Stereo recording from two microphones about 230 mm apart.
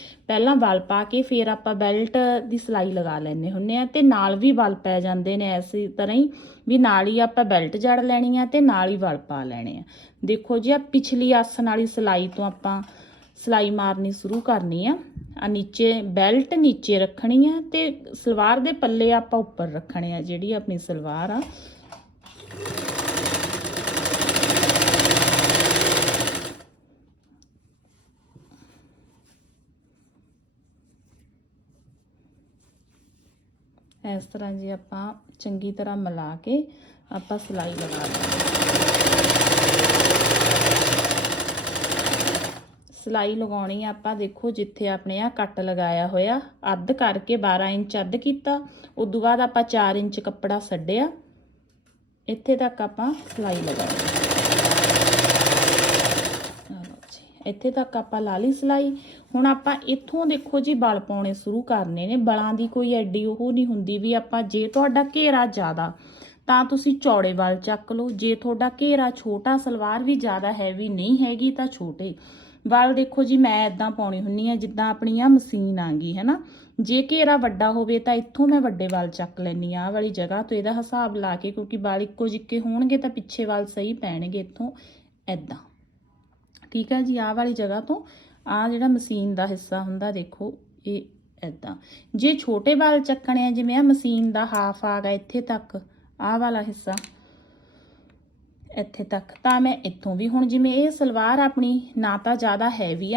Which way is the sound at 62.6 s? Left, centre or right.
Centre.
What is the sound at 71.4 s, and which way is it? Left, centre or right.
A woman's voice, left.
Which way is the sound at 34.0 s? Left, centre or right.
Left.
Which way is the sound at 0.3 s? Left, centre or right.
Left.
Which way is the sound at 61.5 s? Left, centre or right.
Left.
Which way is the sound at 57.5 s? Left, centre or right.
Left.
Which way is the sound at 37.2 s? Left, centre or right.
Centre.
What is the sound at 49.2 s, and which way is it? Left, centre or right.
Speech, left.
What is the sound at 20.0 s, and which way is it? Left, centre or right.
Speech, left.